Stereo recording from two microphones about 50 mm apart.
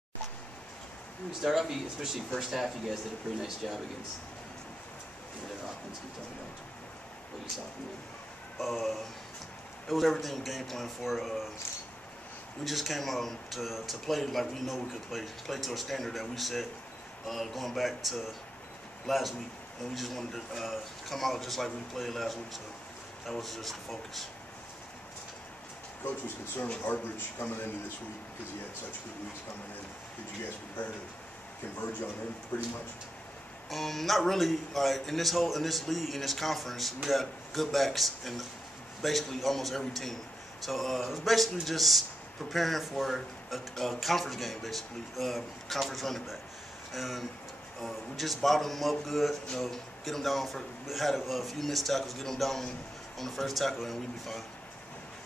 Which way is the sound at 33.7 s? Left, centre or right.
Centre.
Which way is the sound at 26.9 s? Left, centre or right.
Left.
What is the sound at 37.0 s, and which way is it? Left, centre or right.
A man's voice, centre.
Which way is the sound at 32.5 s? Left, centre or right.
Left.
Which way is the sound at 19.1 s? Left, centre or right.
Centre.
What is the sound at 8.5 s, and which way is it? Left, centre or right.
A man's voice, centre.